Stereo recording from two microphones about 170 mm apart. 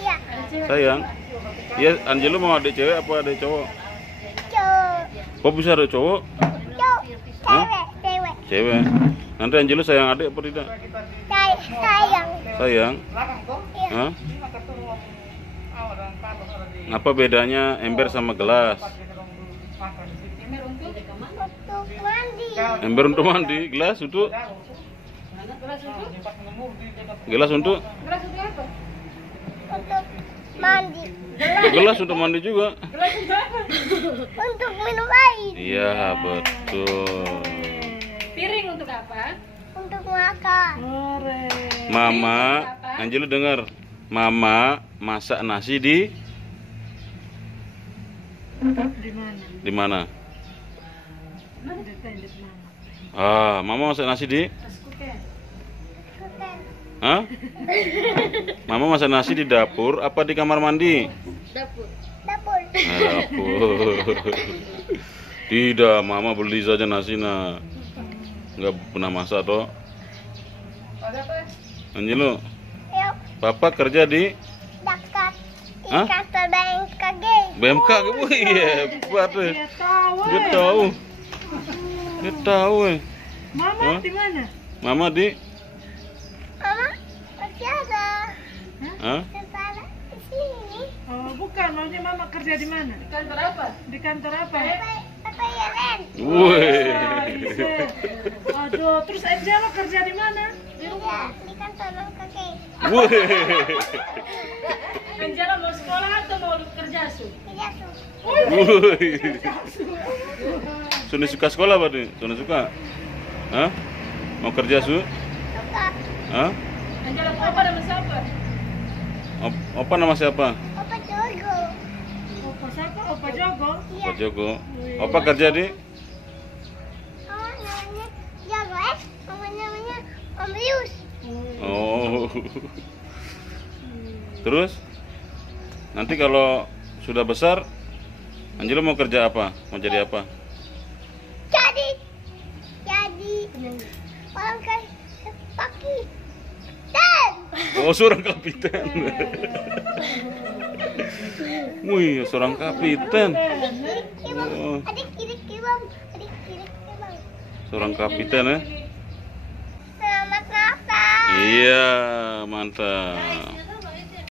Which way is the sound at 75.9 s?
5° left (ahead or behind).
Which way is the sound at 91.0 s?
50° left (ahead or behind).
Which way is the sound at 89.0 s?
Centre (ahead or behind).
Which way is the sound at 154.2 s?
5° right (ahead or behind).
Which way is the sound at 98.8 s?
50° left (ahead or behind).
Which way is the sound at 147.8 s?
5° right (ahead or behind).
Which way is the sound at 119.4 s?
Centre (ahead or behind).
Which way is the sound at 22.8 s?
5° left (ahead or behind).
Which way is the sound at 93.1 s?
20° left (ahead or behind).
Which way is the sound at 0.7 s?
10° left (ahead or behind).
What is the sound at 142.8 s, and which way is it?
Child singing, 5° left (ahead or behind).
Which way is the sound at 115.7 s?
Centre (ahead or behind).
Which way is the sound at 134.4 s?
Centre (ahead or behind).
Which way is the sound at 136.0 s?
Centre (ahead or behind).